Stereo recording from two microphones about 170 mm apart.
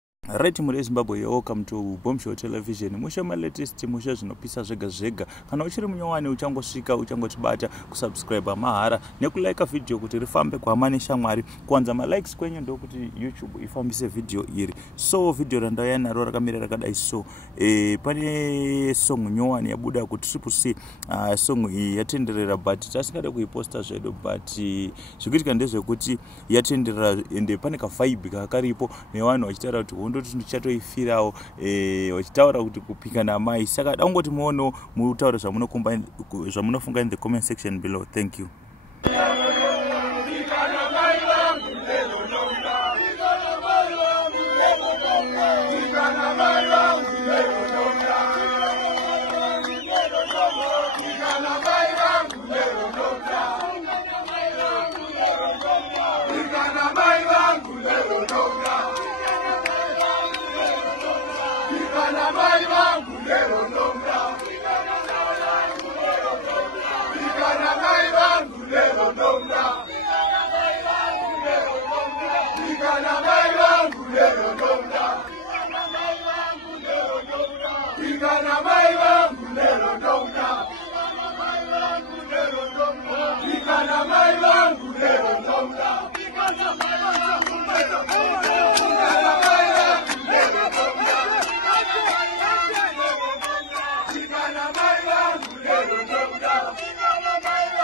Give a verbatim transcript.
Right muri Zimbabwe, welcome to Bombshell Television. Musha ma latest musha zvinopisa zvega zvega. Kana uchiri munyowani uchangosvika uchangotibata kusubscribe mahara nekulike video kuti rifambe kwamane shamwari. Kwanza ma likes kwenyu ndo kuti YouTube ifambise video iri. So video randauya naro rakamira rakadai so. Eh pane song nyowani yabuda ku Triple C. Uh, song iyi yatenderera but tasingade kuiposta zvedu but zvikuitika ndezvekuti yatenderera ende pane ka vibe kakaripo nevanhu vachitaura kuti ndo tichatoifirawo eh wachitaura kuti kupika na mai saka dangoti muono mutaura zvamunokomba zvamunofunga in the comment section below. Thank you.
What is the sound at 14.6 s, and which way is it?
Speech, 15° left (ahead or behind).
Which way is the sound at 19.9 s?
15° left (ahead or behind).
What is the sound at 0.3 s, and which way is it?
Speech, 10° left (ahead or behind).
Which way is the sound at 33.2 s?
15° left (ahead or behind).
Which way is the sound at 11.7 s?
Centre (ahead or behind).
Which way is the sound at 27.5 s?
Centre (ahead or behind).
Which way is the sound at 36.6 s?
50° left (ahead or behind).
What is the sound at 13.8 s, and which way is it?
Speech, 35° left (ahead or behind).